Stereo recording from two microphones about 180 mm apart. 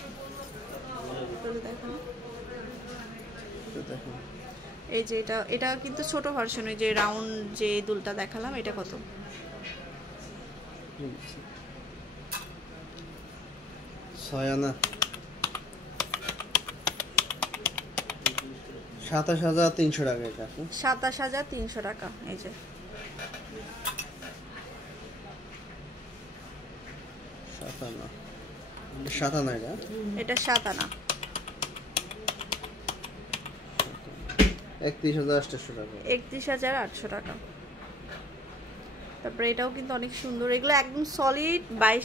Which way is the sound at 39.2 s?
20° right (ahead or behind).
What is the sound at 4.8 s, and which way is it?
A woman's voice, 20° right (ahead or behind).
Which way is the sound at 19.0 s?
5° left (ahead or behind).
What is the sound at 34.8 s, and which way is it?
Speech, 25° left (ahead or behind).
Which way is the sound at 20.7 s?
20° right (ahead or behind).